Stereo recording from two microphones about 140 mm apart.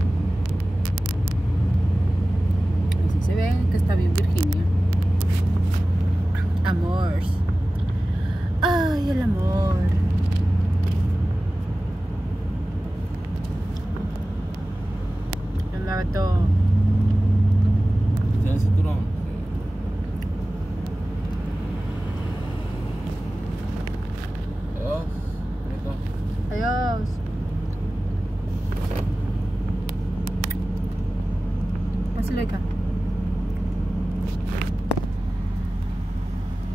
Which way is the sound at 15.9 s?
25° right (ahead or behind).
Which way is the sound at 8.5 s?
30° right (ahead or behind).